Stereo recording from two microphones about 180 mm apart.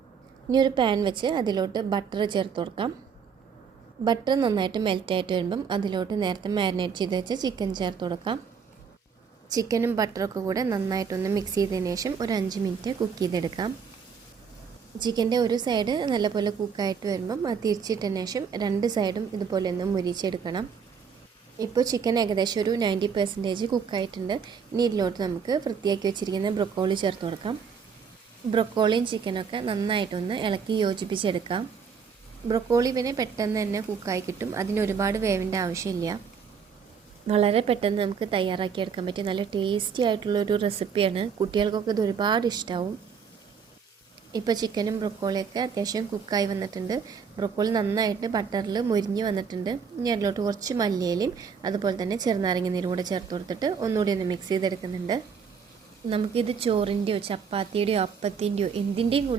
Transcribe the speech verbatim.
ഇനി ഒരു പാൻ വെച്ച് അതിലോട്ട് ബട്ടർ ചേർത്ത് കൊടുക്കാം. ബട്ടർ നന്നായിട്ട് മെൽറ്റായിട്ട് വരുമ്പം അതിലോട്ട് നേരത്തെ മാരിനേറ്റ് ചെയ്ത് വെച്ച ചിക്കൻ ചേർത്ത് കൊടുക്കാം. ചിക്കനും ബട്ടറൊക്കെ കൂടെ നന്നായിട്ടൊന്ന് മിക്സ് ചെയ്തതിന് ശേഷം ഒരു അഞ്ച് മിനിറ്റ് കുക്ക് ചെയ്തെടുക്കാം. ചിക്കൻ്റെ ഒരു സൈഡ് നല്ലപോലെ കുക്കായിട്ട് വരുമ്പം അത് തിരിച്ചിട്ടതിന് ശേഷം രണ്ട് സൈഡും ഇതുപോലെ ഒന്ന് മുരിച്ചെടുക്കണം. ഇപ്പോൾ ചിക്കൻ ഏകദേശം ഒരു നയൻറ്റി പെർസെൻറ്റേജ് കുക്കായിട്ടുണ്ട്. ഇനി ഇതിലോട്ട് നമുക്ക് വൃത്തിയാക്കി വെച്ചിരിക്കുന്ന ബ്രൊക്കോളി ചേർത്ത് കൊടുക്കാം. ബ്രൊക്കോളിയും ചിക്കനൊക്കെ നന്നായിട്ടൊന്ന് ഇളക്കി യോജിപ്പിച്ചെടുക്കാം. ബ്രൊക്കോളി പിന്നെ പെട്ടെന്ന് തന്നെ കുക്കായി കിട്ടും. അതിന് ഒരുപാട് വേവിൻ്റെ ആവശ്യമില്ല. വളരെ പെട്ടെന്ന് നമുക്ക് തയ്യാറാക്കിയെടുക്കാൻ പറ്റിയ നല്ല ടേസ്റ്റി ആയിട്ടുള്ളൊരു റെസിപ്പിയാണ്. കുട്ടികൾക്കൊക്കെ ഇത് ഒരുപാട് ഇഷ്ടമാവും. ഇപ്പോൾ ചിക്കനും ബ്രൊക്കോളിയൊക്കെ അത്യാവശ്യം കുക്കായി വന്നിട്ടുണ്ട്. ബ്രൊക്കോളി നന്നായിട്ട് ബട്ടറിൽ മുരിഞ്ഞ് വന്നിട്ടുണ്ട്. ഇനി അതിലോട്ട് കുറച്ച് മല്ലിയിലയും അതുപോലെ തന്നെ ചെറുനാരങ്ങ നീരും കൂടെ ചേർത്ത് കൊടുത്തിട്ട് ഒന്നുകൂടി ഒന്ന് മിക്സ് ചെയ്തെടുക്കുന്നുണ്ട്. നമുക്കിത് ചോറിൻ്റെയോ ചപ്പാത്തിയുടെയോ അപ്പത്തിൻ്റെയോ എന്തിൻ്റെയും കൂടെ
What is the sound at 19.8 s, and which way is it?
A woman's voice, 20° right (ahead or behind).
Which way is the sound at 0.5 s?
25° right (ahead or behind).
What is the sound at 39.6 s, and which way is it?
A woman's voice, 25° right (ahead or behind).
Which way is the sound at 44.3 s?
20° right (ahead or behind).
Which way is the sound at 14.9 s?
25° right (ahead or behind).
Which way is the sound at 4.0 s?
25° right (ahead or behind).